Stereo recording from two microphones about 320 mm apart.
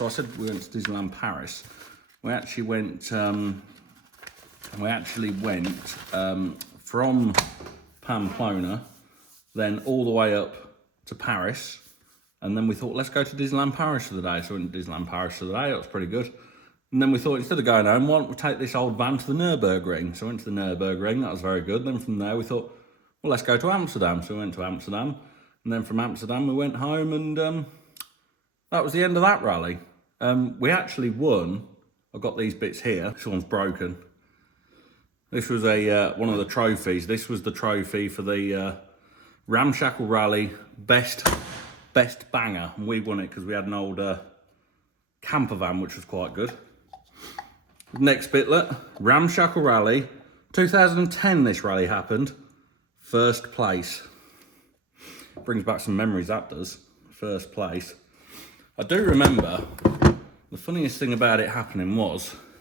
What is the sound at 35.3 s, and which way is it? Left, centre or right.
Speech, centre.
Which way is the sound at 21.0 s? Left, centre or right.
Centre.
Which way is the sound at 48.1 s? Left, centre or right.
Centre.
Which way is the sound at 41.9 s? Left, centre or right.
Centre.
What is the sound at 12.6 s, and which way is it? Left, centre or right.
Speech, centre.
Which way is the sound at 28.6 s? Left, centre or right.
Centre.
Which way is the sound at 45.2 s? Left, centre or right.
Centre.